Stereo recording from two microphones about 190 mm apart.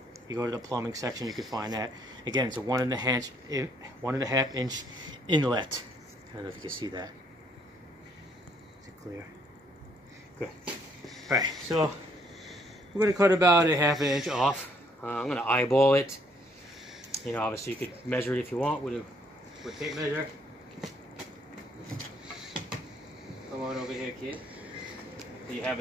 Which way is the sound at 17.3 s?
10° left (ahead or behind).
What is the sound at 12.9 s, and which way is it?
A man's voice, 20° right (ahead or behind).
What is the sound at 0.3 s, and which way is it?
Speech, 20° right (ahead or behind).